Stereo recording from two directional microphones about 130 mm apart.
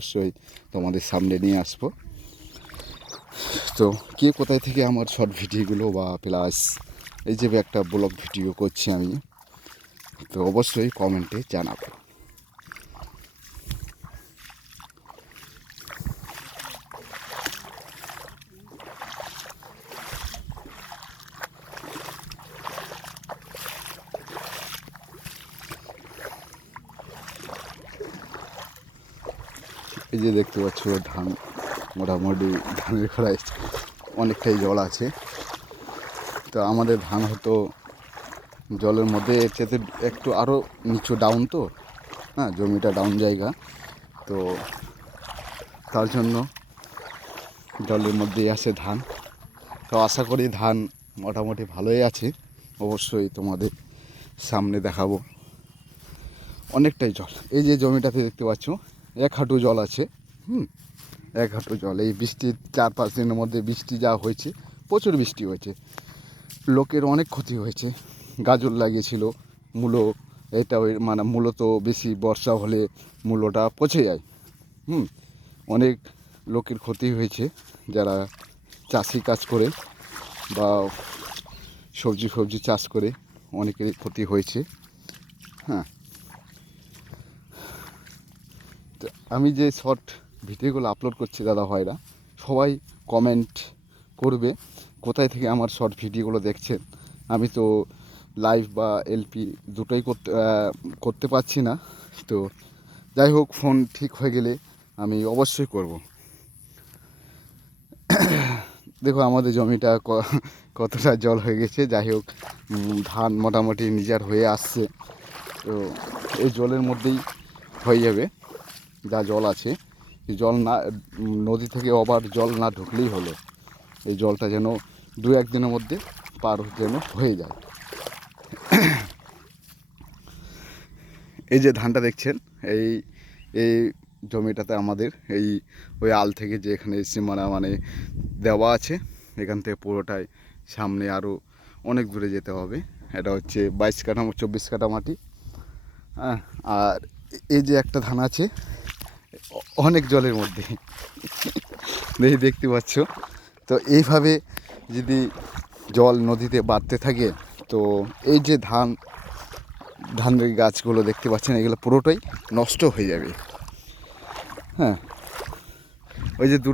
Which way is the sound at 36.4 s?
35° right (ahead or behind).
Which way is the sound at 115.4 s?
Centre (ahead or behind).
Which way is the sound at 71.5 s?
55° right (ahead or behind).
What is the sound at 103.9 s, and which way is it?
Speech, 30° right (ahead or behind).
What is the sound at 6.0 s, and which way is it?
Speech, 60° right (ahead or behind).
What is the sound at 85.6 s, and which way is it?
Speech, 35° right (ahead or behind).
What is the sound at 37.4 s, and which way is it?
Speech, 50° right (ahead or behind).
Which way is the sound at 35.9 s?
25° left (ahead or behind).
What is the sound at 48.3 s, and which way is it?
Speech, 55° right (ahead or behind).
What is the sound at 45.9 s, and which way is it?
Speech, 25° right (ahead or behind).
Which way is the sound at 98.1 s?
40° right (ahead or behind).